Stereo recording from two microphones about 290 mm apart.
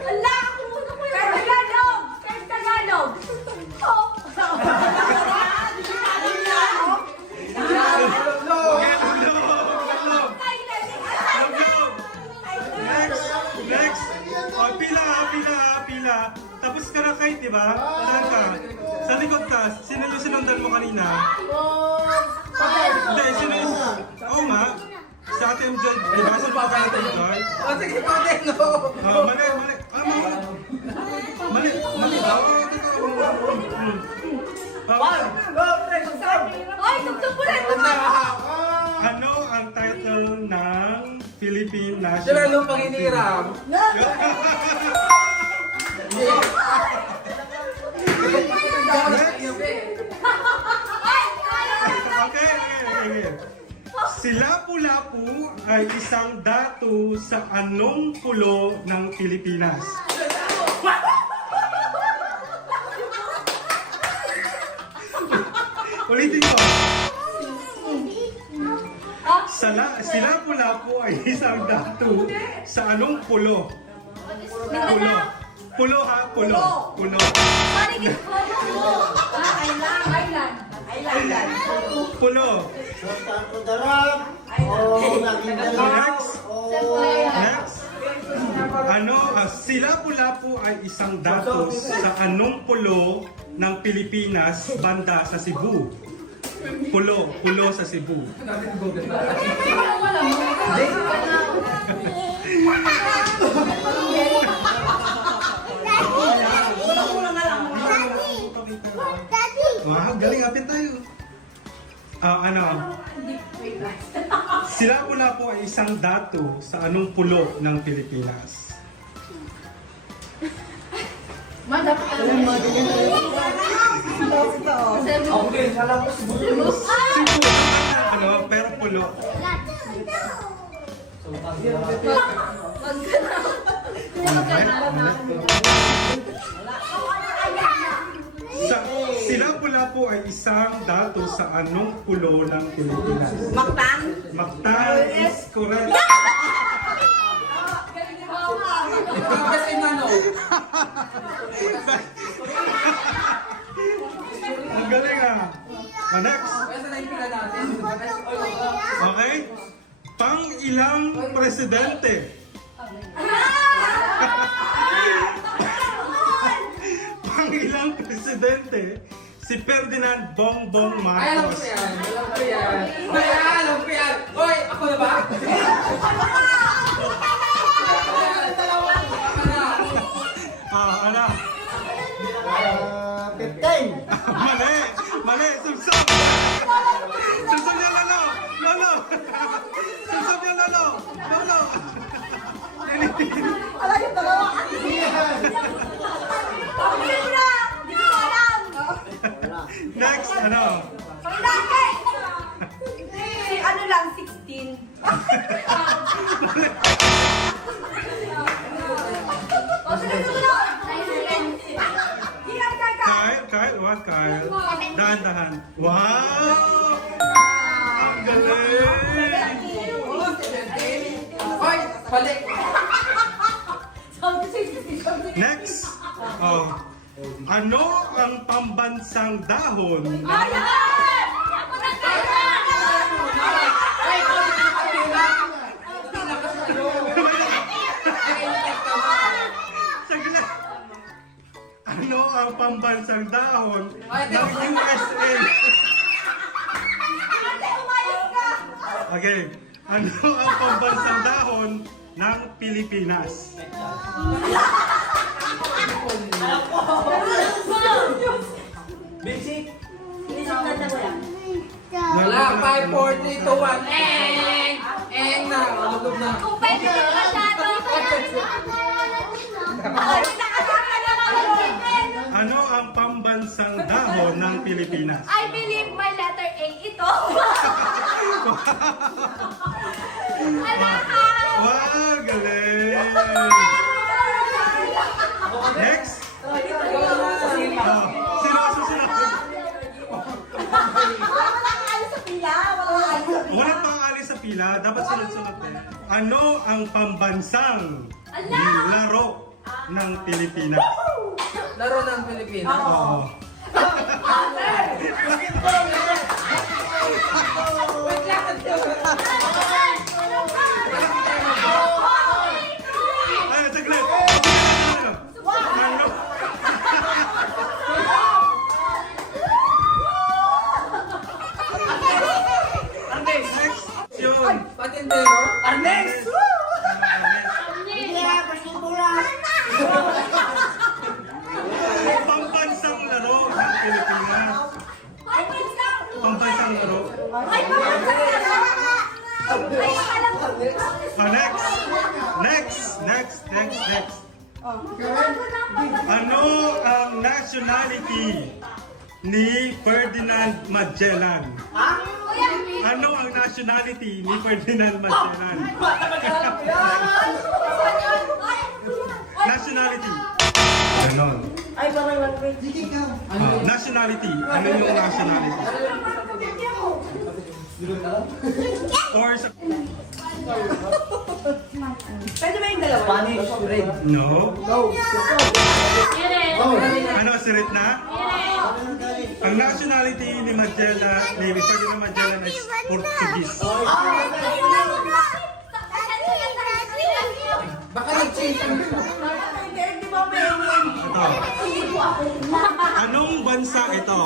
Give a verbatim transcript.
Ala, kumuha ko yung Tagalog! Kahit Tagalog! Oh! Next! Oh, pila, pila, pila. Tapos ka na kahit, di ba? Saan ka? Sa likod ka. Sino yung sinundan mo kanina? Hindi, sino yung... Oo nga. Si Ate M J. Di ba? Saan pa si Ate M J? O, sige pa din, no? Oh, mali, mali. Ah, mali. Mali, mali daw. One, go, three, stop! Ay, tugtog po rin! Ano ang title ng Philippine National... Sila nung panginiram. Okay, okay, okay. Si Lapu-Lapu ay isang datu sa anong pulo ng Pilipinas? Ulitin ko. Si Lapu-Lapu ay isang datu sa anong pulo? Pulo. Pulo ha, pulo. Pulo. Island. Island. Pulo. Next. Next. Ano, uh, si Lapu-Lapu ay isang datu sa anong pulo ng Pilipinas banda sa Cebu? Pulo. Pulo sa Cebu. Wow, galing, apit tayo. Uh, ano? Si Lapu-Lapu ay isang datu sa anong pulo ng Pilipinas? Madap ka lang. Okay, alam ko si Cebu. Cebu. Ano, pero pulo. Sa, si Lapu-Lapu ay isang datu sa anong pulo ng Pilipinas? Mactan? Mactan is correct. Kasi nano. Ang galing ah. Oh, next. Okay. Pang ilang presidente? Pang ilang presidente si Ferdinand Bongbong Marcos? Ay, alam ko yan. Alam ko yan. Ay, alam ko yan. Hoy, ako na ba? Ah, ano? fifteen. Mali. Mali. Sumsum. Sumsum yan, Lolo. Lolo. Sumsum yan, Lolo. Lolo. Alam yung dalawa. Next, ano? Ano lang, six Tin. Kahit, kahit what? Kahit. Dahan-dahan. Wow! Ang galing! Hoy! Balik! Next! Oh. Ano ang pambansang dahon? Ayan! Ako na kaya! Ano ang pambansang dahon ng U S A? Okay. Ano ang pambansang dahon ng Pilipinas? Basic. Wala. five, four, three, two, one. Eng! Eng na. Malugod na. Kung pwede ka masyado. Ano ang pambansang dahon ng Pilipinas? I believe my letter A ito. Wow, galing! Next! Oh, sino susunod? Wala pang alis sa pila. Dapat sunod-sunod eh. Ano ang pambansang laro ng Pilipinas? Laro ng Pilipinas? Oo. Ay, saglit. Ano? Arnes! Next! Yun! Patindero! Arnes! Pambansang laro ng Pilipinas. Pambansang laro. Oh, next. Next. Next. Next. Next. Ano ang nationality ni Ferdinand Magellan? Ano ang nationality ni Ferdinand Magellan? Nationality. Ganon. Ay, parang language. Uh, nationality. Ano yung nationality? Or sa... Pwede ba yung dalawa? Spanish. No. Ano, sirit na? Ang nationality ni Magellan, ni Ferdinand Magellan is Portuguese. Baka nag-change ang ito. Anong bansa ito?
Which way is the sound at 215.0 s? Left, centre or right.
Right.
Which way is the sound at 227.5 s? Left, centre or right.
Right.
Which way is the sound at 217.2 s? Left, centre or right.
Centre.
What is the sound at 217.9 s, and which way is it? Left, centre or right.
Music, right.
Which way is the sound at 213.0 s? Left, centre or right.
Right.